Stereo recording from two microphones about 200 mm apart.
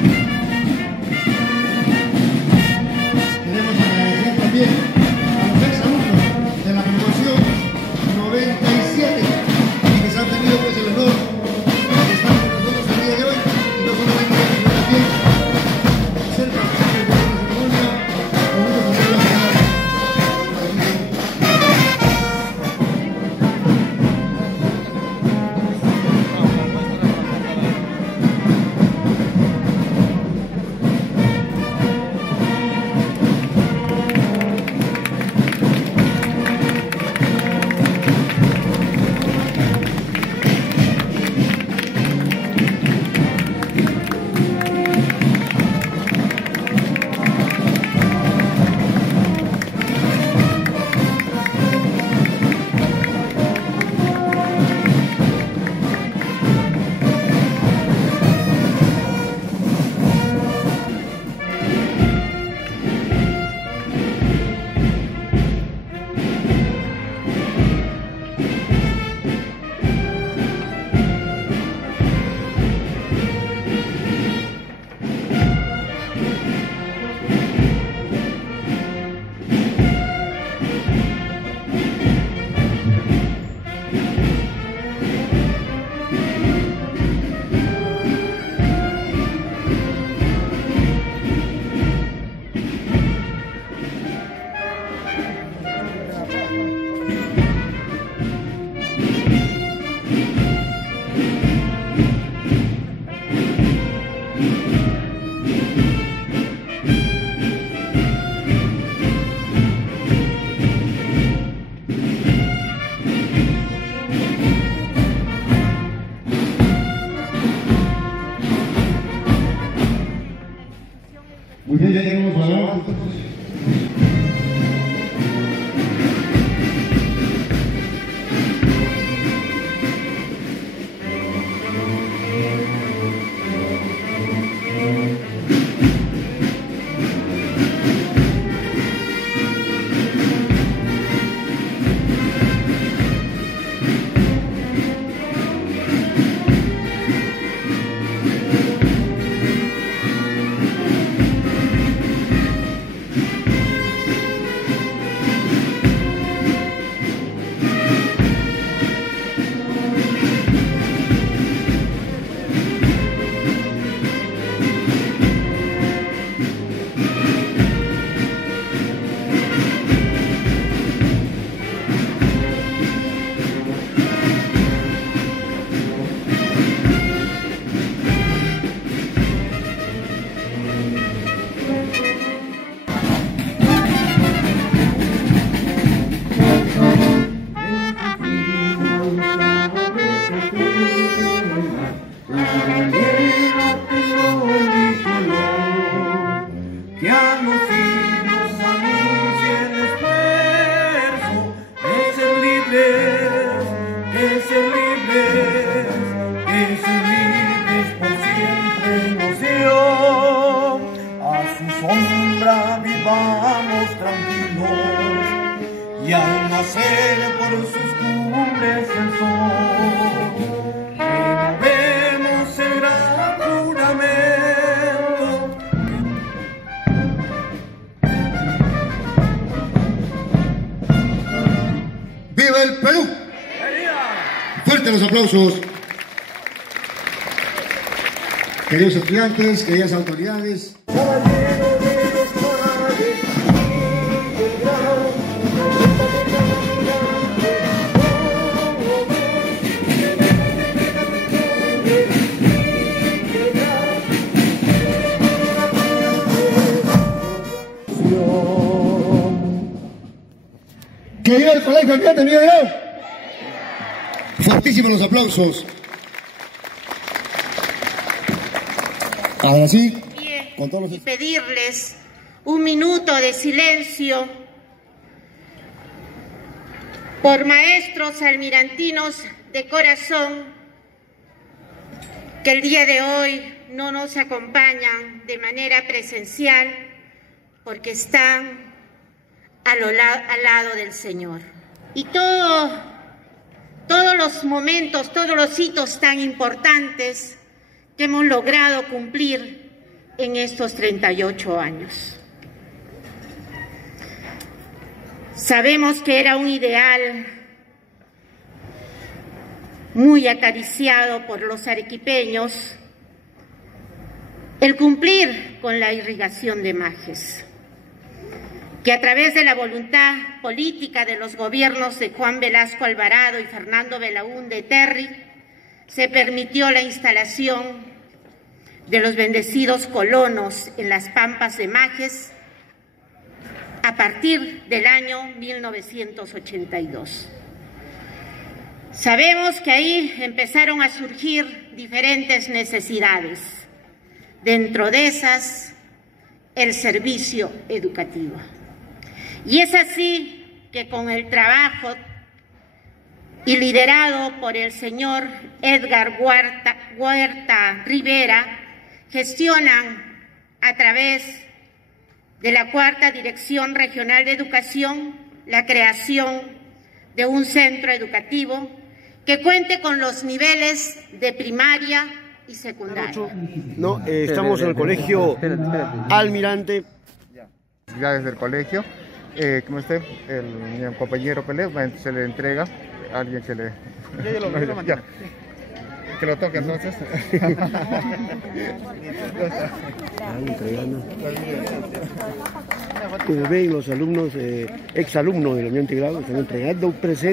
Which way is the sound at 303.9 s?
40° right (ahead or behind).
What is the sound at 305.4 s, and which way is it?
A woman's voice, 40° right (ahead or behind).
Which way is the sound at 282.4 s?
45° right (ahead or behind).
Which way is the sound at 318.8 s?
35° right (ahead or behind).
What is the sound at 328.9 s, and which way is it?
A woman's voice, 40° right (ahead or behind).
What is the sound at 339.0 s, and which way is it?
A woman's voice, 40° right (ahead or behind).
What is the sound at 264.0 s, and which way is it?
A man's voice, 70° right (ahead or behind).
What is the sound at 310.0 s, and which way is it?
A woman's voice, 35° right (ahead or behind).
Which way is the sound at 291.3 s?
45° right (ahead or behind).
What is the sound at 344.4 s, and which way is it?
A woman's voice, 35° right (ahead or behind).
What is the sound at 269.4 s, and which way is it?
Speech, 50° right (ahead or behind).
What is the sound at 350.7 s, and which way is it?
A woman's voice, 35° right (ahead or behind).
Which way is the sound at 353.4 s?
35° right (ahead or behind).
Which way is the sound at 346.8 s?
35° right (ahead or behind).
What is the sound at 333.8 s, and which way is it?
A woman's voice, 40° right (ahead or behind).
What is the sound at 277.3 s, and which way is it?
A woman's voice, 45° right (ahead or behind).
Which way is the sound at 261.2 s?
20° right (ahead or behind).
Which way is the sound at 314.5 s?
40° right (ahead or behind).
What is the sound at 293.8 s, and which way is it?
A woman's voice, 40° right (ahead or behind).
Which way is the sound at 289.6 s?
40° right (ahead or behind).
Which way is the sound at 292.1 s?
35° right (ahead or behind).